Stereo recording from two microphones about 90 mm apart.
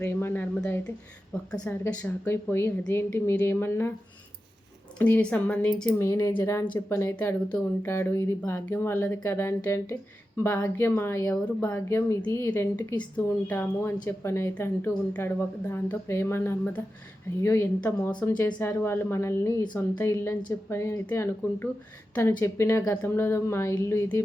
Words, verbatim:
ప్రేమ నర్మద అయితే ఒక్కసారిగా షాక్ అయిపోయి, అదేంటి మీరేమన్నా దీనికి సంబంధించి మేనేజరా అని చెప్పని అయితే అడుగుతూ ఉంటాడు. ఇది భాగ్యం వాళ్ళది కదా అంటే అంటే భాగ్యమా, ఎవరు భాగ్యం, ఇది రెంట్కి ఇస్తూ ఉంటాము అని చెప్పని అయితే అంటూ ఉంటాడు. దాంతో ప్రేమ నర్మద అయ్యో ఎంత మోసం చేశారు వాళ్ళు మనల్ని, ఈ సొంత ఇల్లు అని చెప్పని అయితే అనుకుంటూ తను చెప్పిన గతంలో మా ఇల్లు ఇది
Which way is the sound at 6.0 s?
30° left (ahead or behind).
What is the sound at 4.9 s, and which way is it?
Speech, 15° left (ahead or behind).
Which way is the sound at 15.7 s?
30° left (ahead or behind).